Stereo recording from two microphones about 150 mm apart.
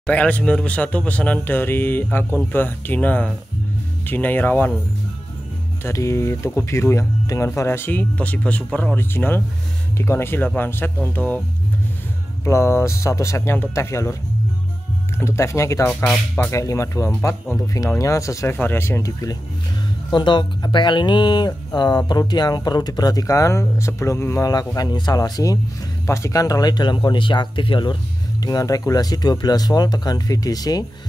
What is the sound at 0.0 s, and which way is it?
Speech, 10° left (ahead or behind).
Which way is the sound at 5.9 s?
20° left (ahead or behind).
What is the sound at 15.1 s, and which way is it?
Speech, 20° left (ahead or behind).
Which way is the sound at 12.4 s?
20° left (ahead or behind).